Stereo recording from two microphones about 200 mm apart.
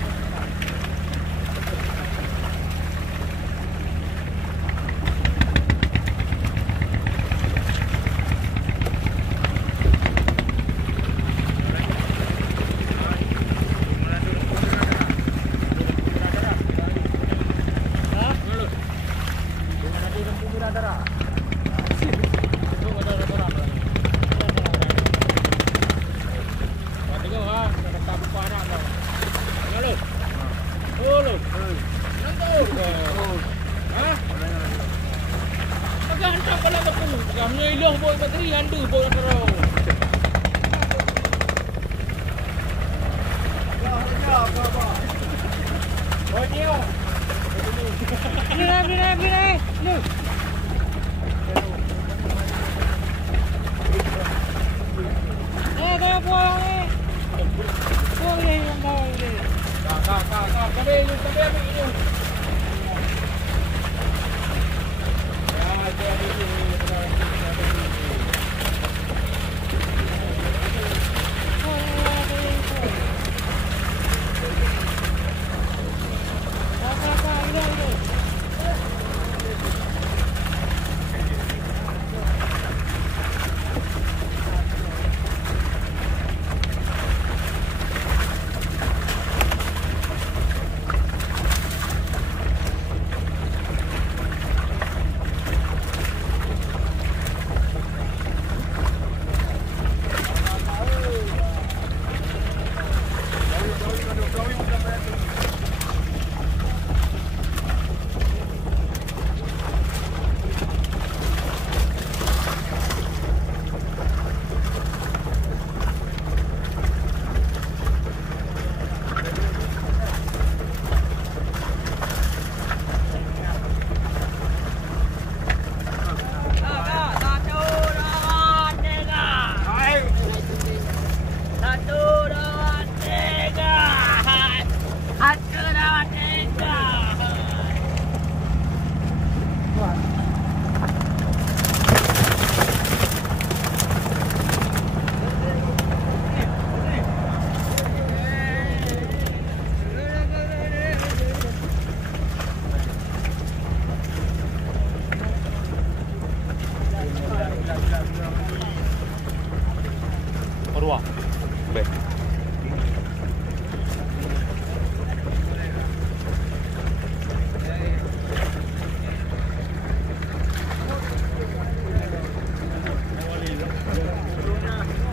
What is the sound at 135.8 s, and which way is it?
Vehicle, 10° left (ahead or behind).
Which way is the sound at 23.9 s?
65° left (ahead or behind).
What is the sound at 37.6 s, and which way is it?
Vehicle, 25° right (ahead or behind).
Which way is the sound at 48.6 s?
45° left (ahead or behind).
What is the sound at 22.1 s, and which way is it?
Vehicle, 55° left (ahead or behind).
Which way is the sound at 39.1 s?
50° left (ahead or behind).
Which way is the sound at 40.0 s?
75° left (ahead or behind).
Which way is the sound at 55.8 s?
35° left (ahead or behind).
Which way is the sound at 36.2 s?
35° right (ahead or behind).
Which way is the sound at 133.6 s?
10° right (ahead or behind).